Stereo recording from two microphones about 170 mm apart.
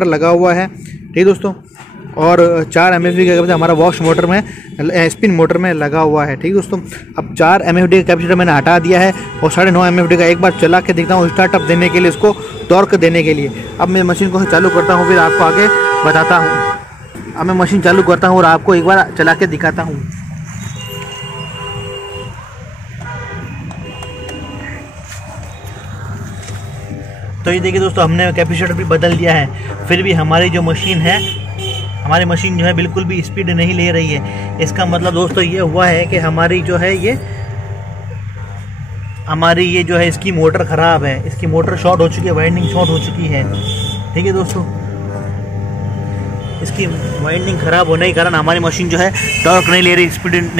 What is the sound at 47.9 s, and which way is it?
Speech, centre (ahead or behind).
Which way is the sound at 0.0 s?
5° left (ahead or behind).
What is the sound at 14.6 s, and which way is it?
Speech, 5° left (ahead or behind).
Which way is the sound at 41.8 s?
10° right (ahead or behind).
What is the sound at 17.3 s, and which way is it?
A man's voice, 5° left (ahead or behind).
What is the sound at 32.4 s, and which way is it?
Speech, 15° right (ahead or behind).